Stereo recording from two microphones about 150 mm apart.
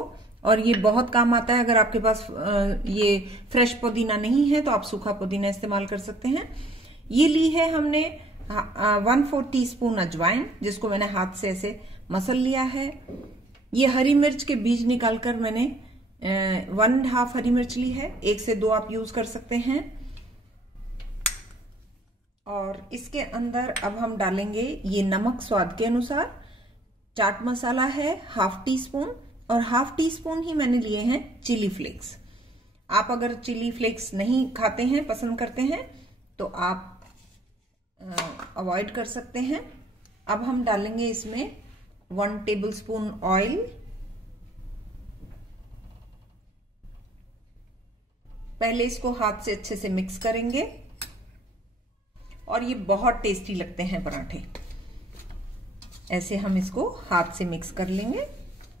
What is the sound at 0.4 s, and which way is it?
A woman's voice, 35° right (ahead or behind).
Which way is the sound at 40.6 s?
40° right (ahead or behind).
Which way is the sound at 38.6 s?
35° right (ahead or behind).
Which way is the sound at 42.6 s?
45° right (ahead or behind).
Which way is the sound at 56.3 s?
40° right (ahead or behind).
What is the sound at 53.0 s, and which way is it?
A woman's voice, 45° right (ahead or behind).